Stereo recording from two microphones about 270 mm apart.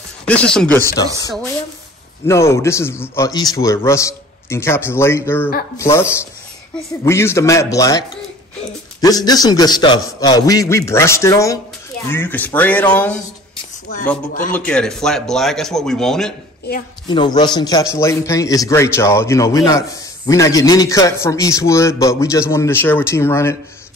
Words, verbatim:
This is some good stuff. Soya? No, this is uh, Eastwood Rust Encapsulator uh, Plus. We used the matte black. This this is some good stuff. Uh, we we brushed it on. Yeah. You, you could spray it on. But, but, but look at it, flat black. That's what we wanted. Yeah. You know, rust encapsulating paint. It's great, y'all. You know, we're yes. not we're not getting any cut from Eastwood, but we just wanted to share with Team Run It.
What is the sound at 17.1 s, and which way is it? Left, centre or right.
A man's voice, centre.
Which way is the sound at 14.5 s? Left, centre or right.
Centre.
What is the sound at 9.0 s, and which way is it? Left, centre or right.
A man's voice, centre.